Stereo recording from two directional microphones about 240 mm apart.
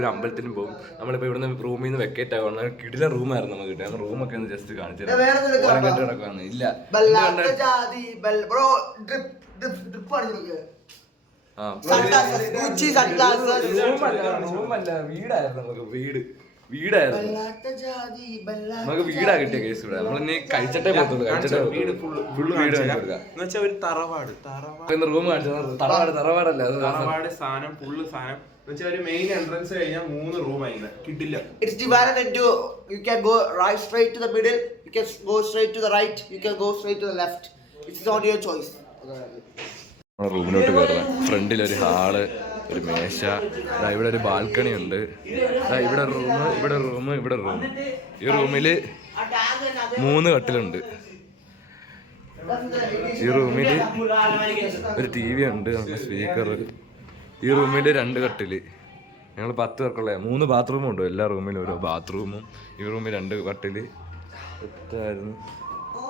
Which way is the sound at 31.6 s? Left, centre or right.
Left.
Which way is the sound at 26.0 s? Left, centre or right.
Centre.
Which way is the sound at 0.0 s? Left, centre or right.
Centre.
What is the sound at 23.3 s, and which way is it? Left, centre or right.
A man's voice, centre.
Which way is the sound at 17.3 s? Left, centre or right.
Left.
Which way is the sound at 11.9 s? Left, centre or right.
Left.